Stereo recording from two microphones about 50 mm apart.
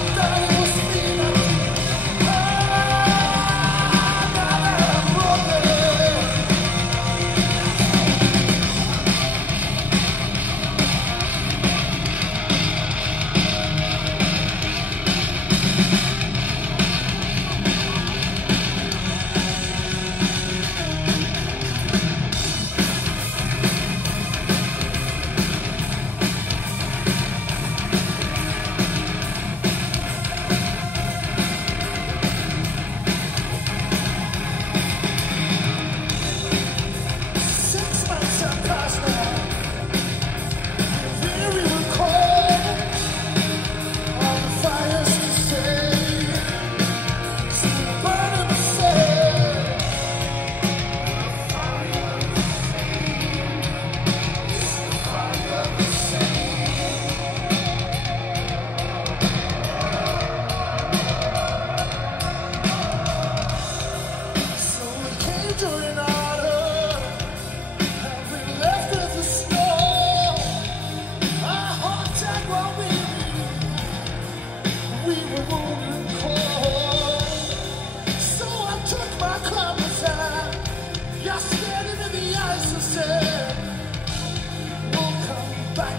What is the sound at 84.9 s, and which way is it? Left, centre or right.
Music, right.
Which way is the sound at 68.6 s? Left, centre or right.
Right.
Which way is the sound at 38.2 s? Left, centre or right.
Right.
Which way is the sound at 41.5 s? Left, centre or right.
Right.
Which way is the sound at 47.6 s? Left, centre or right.
Right.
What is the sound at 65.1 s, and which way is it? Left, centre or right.
Music, right.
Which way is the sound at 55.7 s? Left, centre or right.
Right.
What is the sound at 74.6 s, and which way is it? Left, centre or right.
Music, right.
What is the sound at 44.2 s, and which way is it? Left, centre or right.
Music, right.